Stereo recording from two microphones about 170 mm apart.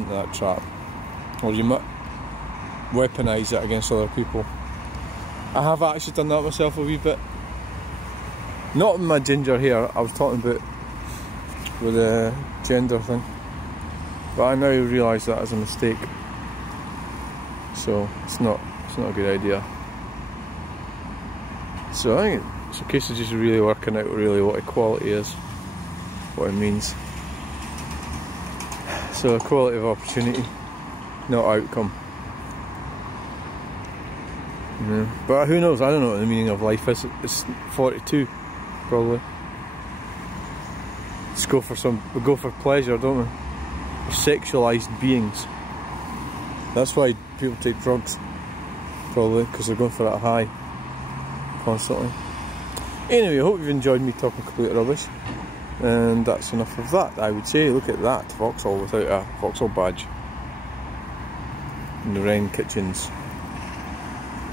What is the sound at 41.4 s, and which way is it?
Speech, 15° right (ahead or behind).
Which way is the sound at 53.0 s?
15° right (ahead or behind).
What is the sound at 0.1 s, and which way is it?
Speech, 35° right (ahead or behind).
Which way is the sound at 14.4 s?
15° right (ahead or behind).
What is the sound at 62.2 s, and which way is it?
Speech, 15° right (ahead or behind).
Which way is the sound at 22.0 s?
20° right (ahead or behind).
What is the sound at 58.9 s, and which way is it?
Speech, 5° right (ahead or behind).